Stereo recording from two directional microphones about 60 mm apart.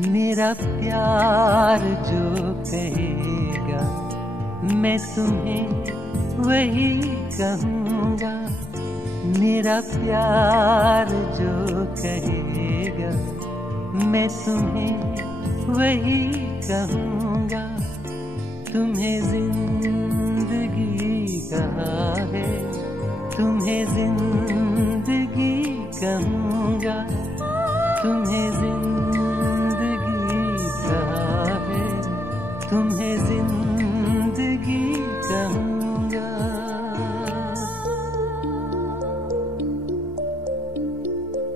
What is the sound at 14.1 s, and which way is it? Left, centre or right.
Music, right.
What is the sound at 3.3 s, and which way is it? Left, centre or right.
Music, right.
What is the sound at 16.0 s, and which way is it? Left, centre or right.
Music, right.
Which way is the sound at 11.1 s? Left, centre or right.
Right.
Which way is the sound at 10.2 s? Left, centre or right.
Right.